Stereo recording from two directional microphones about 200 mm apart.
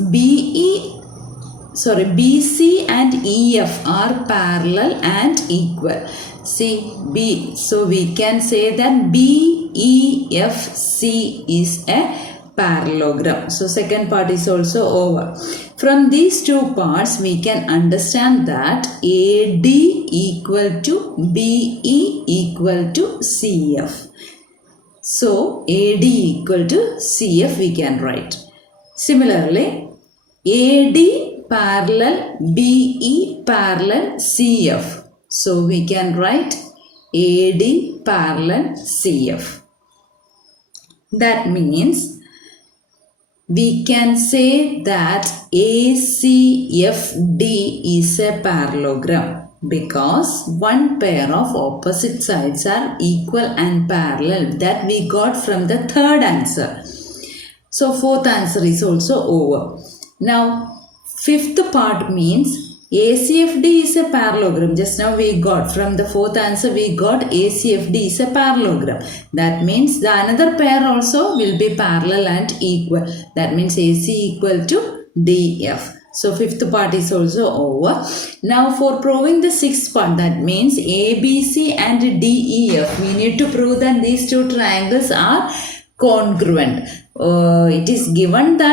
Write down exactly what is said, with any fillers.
B E sorry B C and E F are parallel and equal. See B, so we can say that B E F C is a parallelogram. So second part is also over. From these two parts we can understand that A D equal to B E equal to C F. So A D equal to C F we can write. Similarly, A D parallel B E parallel C F. So we can write A D parallel C F. That means we can say that A C F D is a parallelogram because one pair of opposite sides are equal and parallel. That we got from the third answer. So fourth answer is also over. Now fifth part means A C F D is a parallelogram. Just now we got from the fourth answer we got A C F D is a parallelogram. That means the another pair also will be parallel and equal. That means A C equal to D F. So fifth part is also over. Now for proving the sixth part, that means A B C and D E F, we need to prove that these two triangles are congruent. Uh, it is given that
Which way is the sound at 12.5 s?
45° left (ahead or behind).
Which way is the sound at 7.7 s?
45° left (ahead or behind).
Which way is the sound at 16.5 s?
45° left (ahead or behind).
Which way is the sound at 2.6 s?
45° left (ahead or behind).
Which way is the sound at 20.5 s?
50° left (ahead or behind).